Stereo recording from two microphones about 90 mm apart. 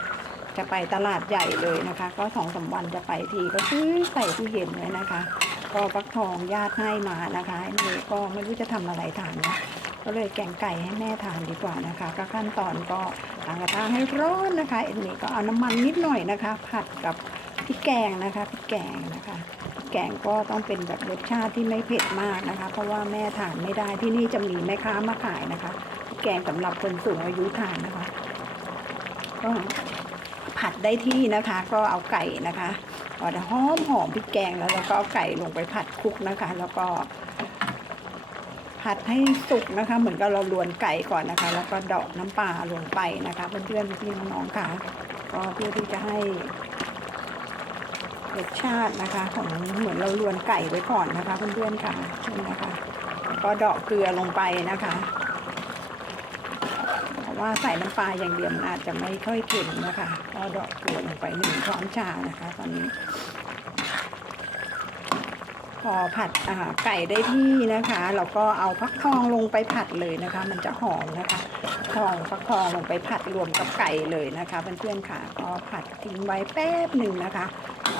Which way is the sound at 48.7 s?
25° right (ahead or behind).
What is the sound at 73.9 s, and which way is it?
Speech, 5° right (ahead or behind).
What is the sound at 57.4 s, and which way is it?
Speech, centre (ahead or behind).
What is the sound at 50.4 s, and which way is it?
Speech, 30° right (ahead or behind).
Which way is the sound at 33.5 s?
15° left (ahead or behind).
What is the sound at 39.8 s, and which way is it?
Speech, 10° left (ahead or behind).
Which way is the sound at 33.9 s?
5° left (ahead or behind).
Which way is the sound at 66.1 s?
Centre (ahead or behind).